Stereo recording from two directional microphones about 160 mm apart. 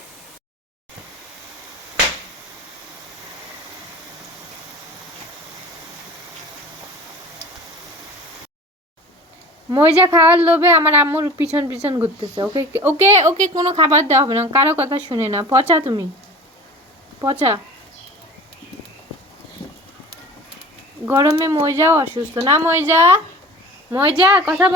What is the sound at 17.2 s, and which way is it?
Speech, 15° right (ahead or behind).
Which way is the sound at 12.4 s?
15° right (ahead or behind).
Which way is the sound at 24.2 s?
30° right (ahead or behind).